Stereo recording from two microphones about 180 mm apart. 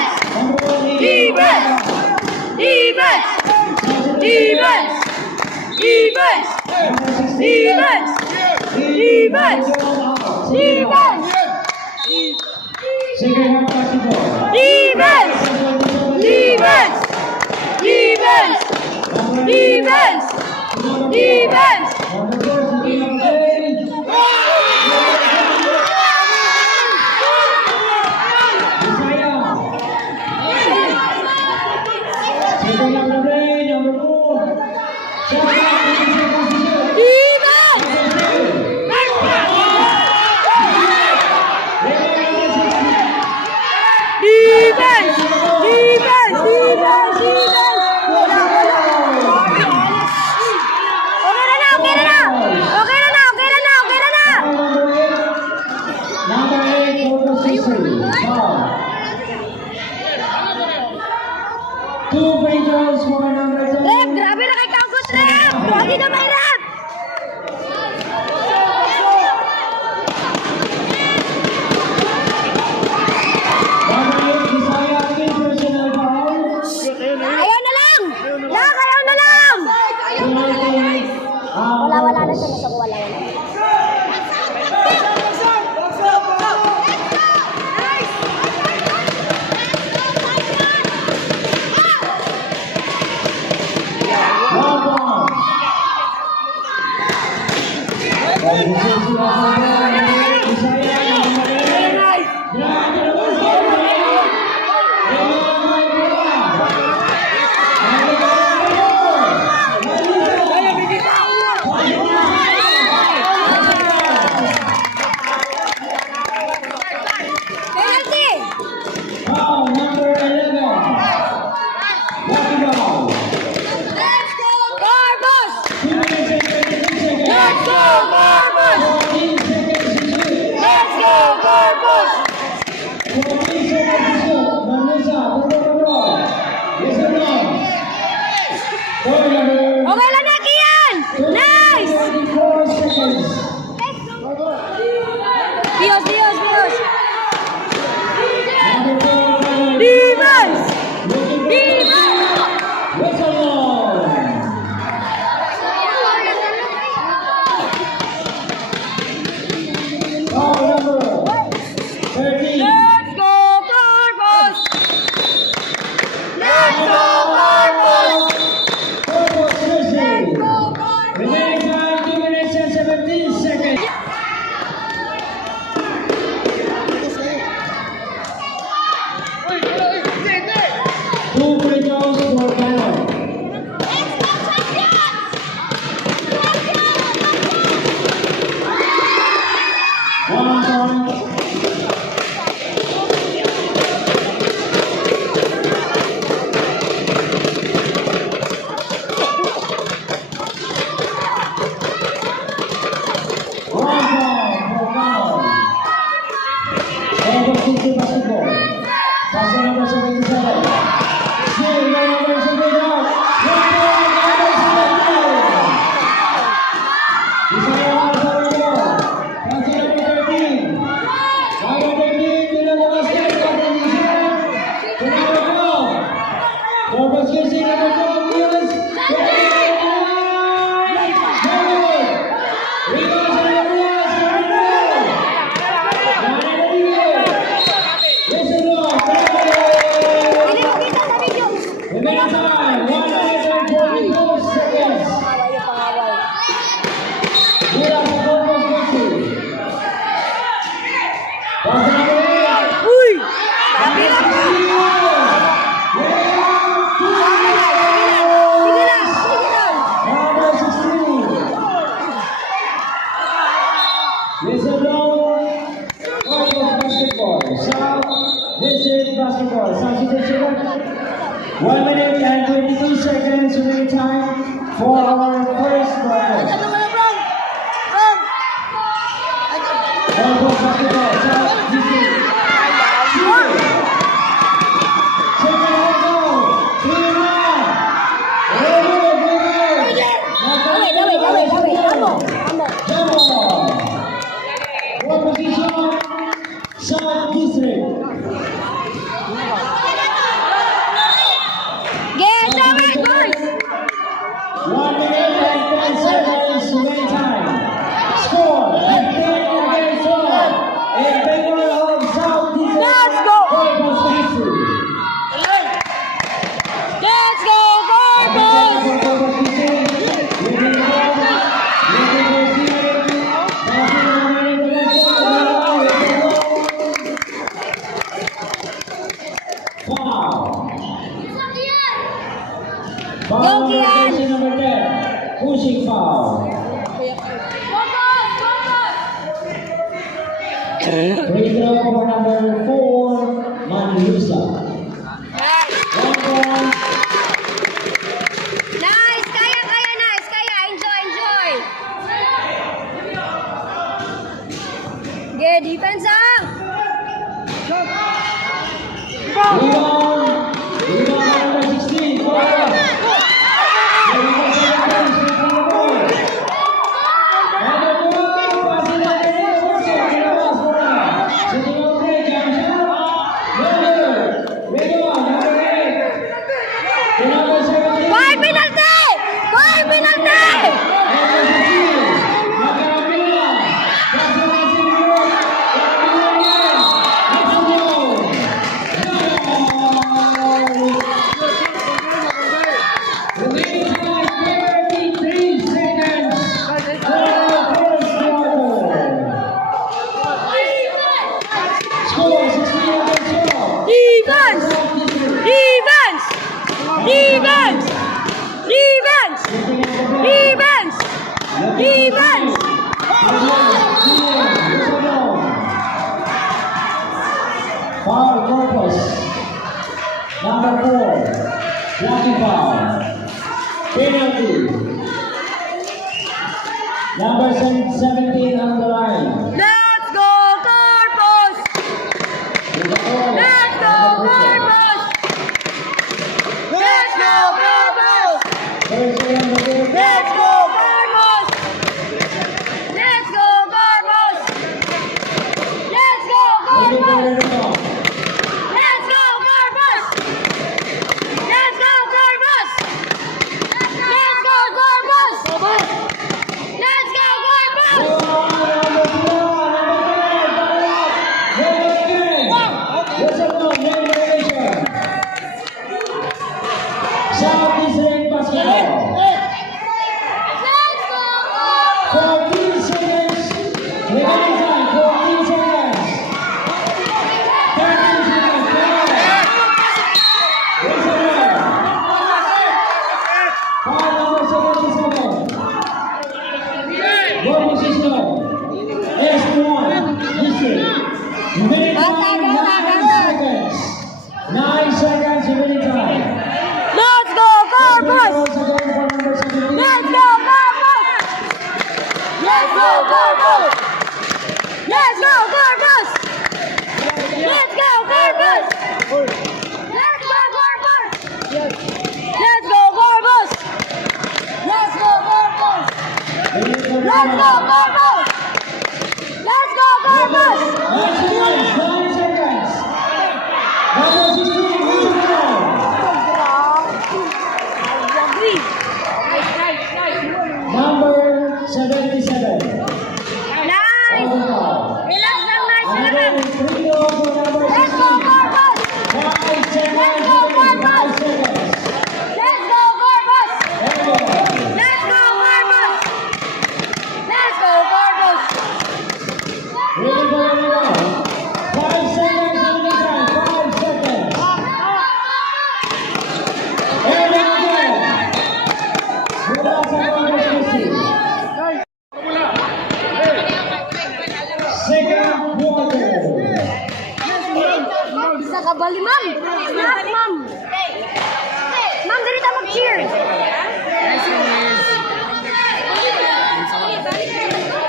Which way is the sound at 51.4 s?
5° left (ahead or behind).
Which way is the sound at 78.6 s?
15° left (ahead or behind).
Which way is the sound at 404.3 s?
10° right (ahead or behind).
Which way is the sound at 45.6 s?
10° left (ahead or behind).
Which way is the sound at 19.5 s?
10° left (ahead or behind).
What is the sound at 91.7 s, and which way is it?
Thump, 40° right (ahead or behind).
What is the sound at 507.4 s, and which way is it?
Crowd, 30° left (ahead or behind).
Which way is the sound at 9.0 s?
5° right (ahead or behind).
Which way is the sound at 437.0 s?
60° left (ahead or behind).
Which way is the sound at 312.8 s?
25° left (ahead or behind).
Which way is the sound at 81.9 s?
20° left (ahead or behind).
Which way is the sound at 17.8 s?
Centre (ahead or behind).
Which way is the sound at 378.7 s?
20° right (ahead or behind).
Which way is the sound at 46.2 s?
15° left (ahead or behind).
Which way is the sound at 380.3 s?
Centre (ahead or behind).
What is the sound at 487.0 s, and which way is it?
Battle cry, 70° left (ahead or behind).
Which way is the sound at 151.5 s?
65° left (ahead or behind).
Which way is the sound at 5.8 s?
Centre (ahead or behind).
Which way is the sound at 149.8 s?
10° left (ahead or behind).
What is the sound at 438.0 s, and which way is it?
Fireworks, 45° left (ahead or behind).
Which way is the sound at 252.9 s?
15° left (ahead or behind).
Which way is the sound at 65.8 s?
20° left (ahead or behind).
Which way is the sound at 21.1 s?
5° left (ahead or behind).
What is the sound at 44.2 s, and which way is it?
Crowd, 5° right (ahead or behind).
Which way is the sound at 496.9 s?
25° left (ahead or behind).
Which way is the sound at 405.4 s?
5° right (ahead or behind).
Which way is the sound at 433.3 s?
50° left (ahead or behind).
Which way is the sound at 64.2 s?
55° left (ahead or behind).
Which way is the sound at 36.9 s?
30° right (ahead or behind).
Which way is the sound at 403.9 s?
35° right (ahead or behind).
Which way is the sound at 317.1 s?
35° left (ahead or behind).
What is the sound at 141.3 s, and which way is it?
Crowd, 35° right (ahead or behind).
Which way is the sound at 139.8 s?
30° right (ahead or behind).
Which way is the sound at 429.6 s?
50° left (ahead or behind).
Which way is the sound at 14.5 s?
Centre (ahead or behind).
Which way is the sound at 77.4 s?
30° left (ahead or behind).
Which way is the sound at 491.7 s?
25° left (ahead or behind).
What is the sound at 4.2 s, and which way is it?
Choir, centre (ahead or behind).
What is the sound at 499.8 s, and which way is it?
Music, 20° left (ahead or behind).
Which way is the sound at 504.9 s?
15° left (ahead or behind).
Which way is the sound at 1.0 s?
5° left (ahead or behind).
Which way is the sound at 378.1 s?
Centre (ahead or behind).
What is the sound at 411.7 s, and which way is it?
Crowd, 10° left (ahead or behind).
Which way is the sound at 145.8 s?
30° right (ahead or behind).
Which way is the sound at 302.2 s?
30° left (ahead or behind).